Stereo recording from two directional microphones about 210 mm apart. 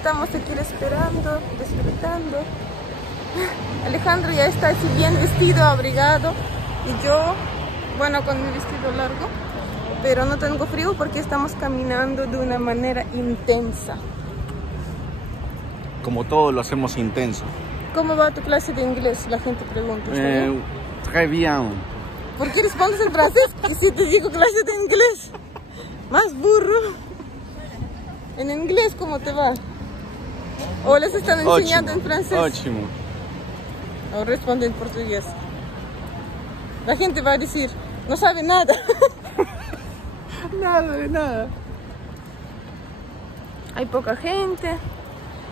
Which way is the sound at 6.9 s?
10° left (ahead or behind).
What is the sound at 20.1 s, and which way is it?
A woman's voice, 10° left (ahead or behind).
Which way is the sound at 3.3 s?
15° left (ahead or behind).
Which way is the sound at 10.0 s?
15° left (ahead or behind).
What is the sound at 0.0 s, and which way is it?
A woman's voice, 20° left (ahead or behind).